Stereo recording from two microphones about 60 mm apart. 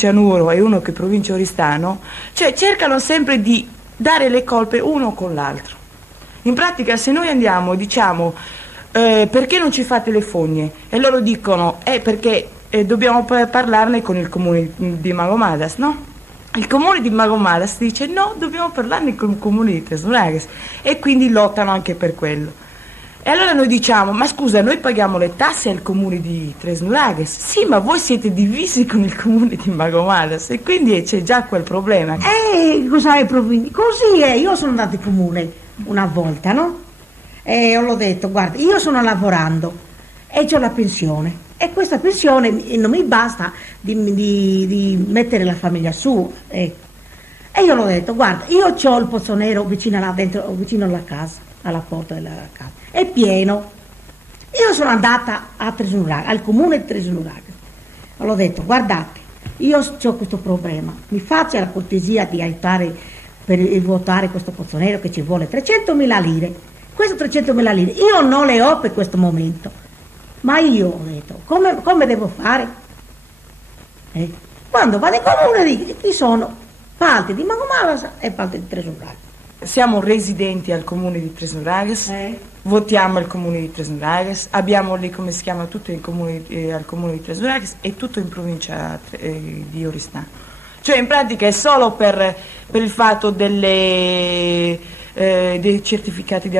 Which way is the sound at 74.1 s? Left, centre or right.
Left.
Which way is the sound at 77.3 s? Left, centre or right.
Left.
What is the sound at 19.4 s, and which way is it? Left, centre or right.
A woman's voice, left.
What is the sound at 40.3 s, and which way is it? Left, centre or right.
A woman's voice, left.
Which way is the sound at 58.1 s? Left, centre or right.
Left.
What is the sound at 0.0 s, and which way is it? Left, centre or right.
Speech, left.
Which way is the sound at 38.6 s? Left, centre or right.
Left.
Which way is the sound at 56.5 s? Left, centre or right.
Left.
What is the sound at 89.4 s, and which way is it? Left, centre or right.
A woman's voice, left.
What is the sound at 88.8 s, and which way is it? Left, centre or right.
Speech, left.